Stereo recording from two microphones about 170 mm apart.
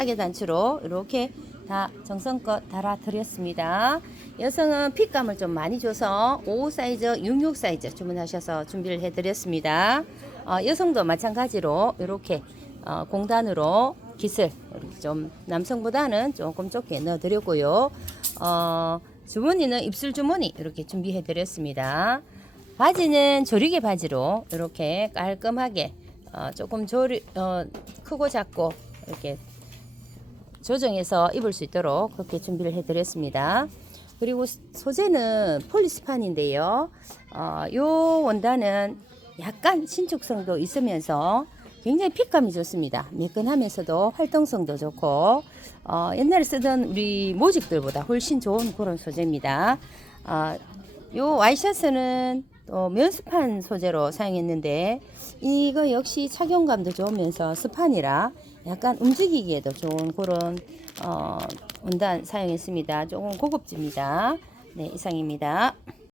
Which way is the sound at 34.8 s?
15° right (ahead or behind).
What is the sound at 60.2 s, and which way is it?
Speech, 5° right (ahead or behind).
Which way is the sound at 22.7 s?
Centre (ahead or behind).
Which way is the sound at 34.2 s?
30° right (ahead or behind).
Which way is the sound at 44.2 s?
20° right (ahead or behind).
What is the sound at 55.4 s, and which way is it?
Speech, 20° right (ahead or behind).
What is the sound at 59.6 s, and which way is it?
Speech, 30° right (ahead or behind).